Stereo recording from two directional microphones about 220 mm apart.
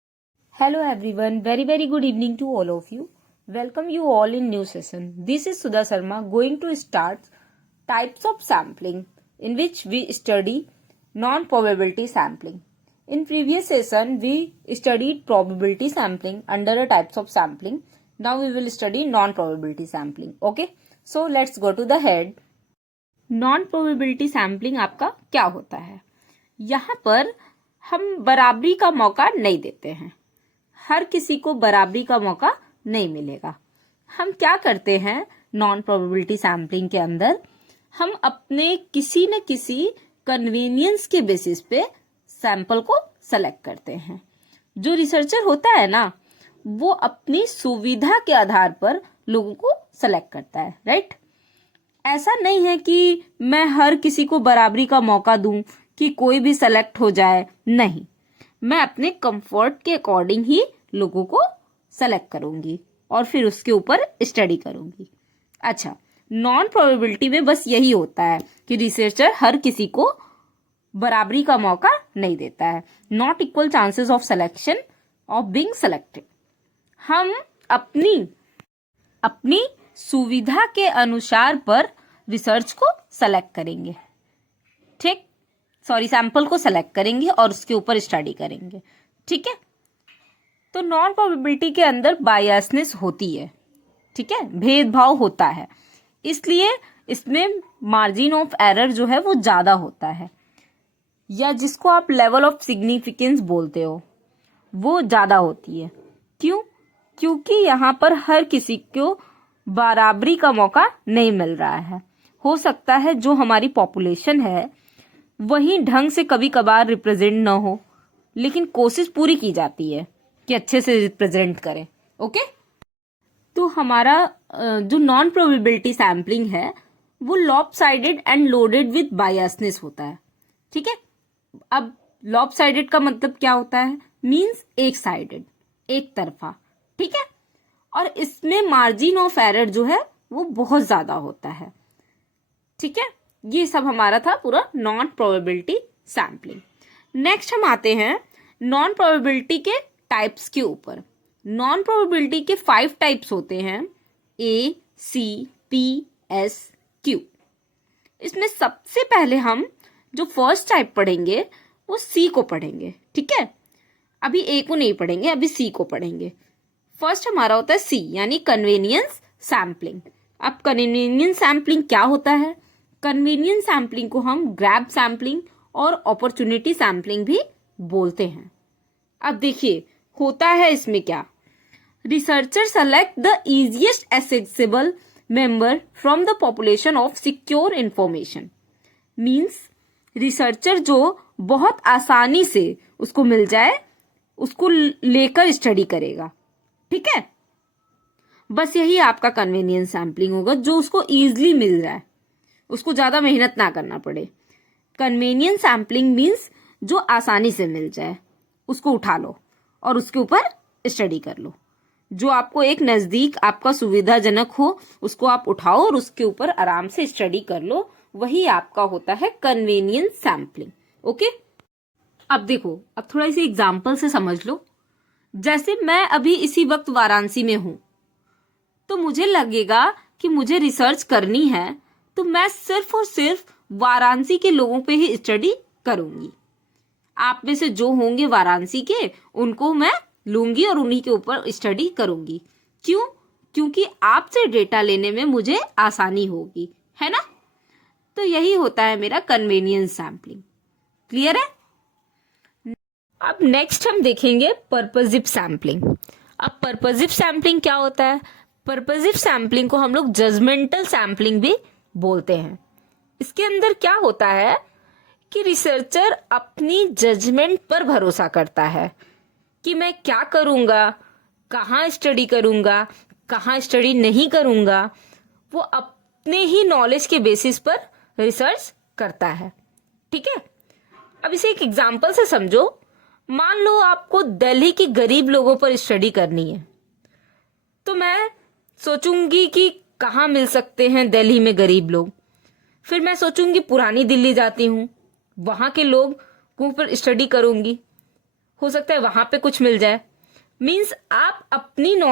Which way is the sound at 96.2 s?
5° left (ahead or behind).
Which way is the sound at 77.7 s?
5° right (ahead or behind).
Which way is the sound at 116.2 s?
5° right (ahead or behind).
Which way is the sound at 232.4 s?
Centre (ahead or behind).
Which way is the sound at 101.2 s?
15° right (ahead or behind).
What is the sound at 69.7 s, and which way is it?
A woman's voice, 5° left (ahead or behind).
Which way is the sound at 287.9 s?
45° right (ahead or behind).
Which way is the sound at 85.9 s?
5° left (ahead or behind).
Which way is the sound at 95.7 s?
15° left (ahead or behind).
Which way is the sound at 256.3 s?
50° right (ahead or behind).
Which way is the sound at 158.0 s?
5° left (ahead or behind).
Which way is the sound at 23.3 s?
10° left (ahead or behind).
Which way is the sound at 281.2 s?
45° right (ahead or behind).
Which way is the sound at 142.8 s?
10° left (ahead or behind).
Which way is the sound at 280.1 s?
50° right (ahead or behind).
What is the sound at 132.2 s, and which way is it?
Speech, 10° left (ahead or behind).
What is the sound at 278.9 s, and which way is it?
Speech, 50° right (ahead or behind).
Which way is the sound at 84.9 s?
Centre (ahead or behind).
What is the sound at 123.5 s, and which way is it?
Speech, 10° left (ahead or behind).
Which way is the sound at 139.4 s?
10° left (ahead or behind).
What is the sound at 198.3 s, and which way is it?
A woman's voice, 5° left (ahead or behind).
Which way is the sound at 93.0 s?
Centre (ahead or behind).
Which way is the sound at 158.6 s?
5° left (ahead or behind).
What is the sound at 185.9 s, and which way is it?
A woman's voice, 10° left (ahead or behind).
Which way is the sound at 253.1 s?
50° right (ahead or behind).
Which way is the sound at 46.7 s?
15° left (ahead or behind).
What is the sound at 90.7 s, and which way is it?
A woman's voice, 5° left (ahead or behind).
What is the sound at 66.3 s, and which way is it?
A woman's voice, 20° left (ahead or behind).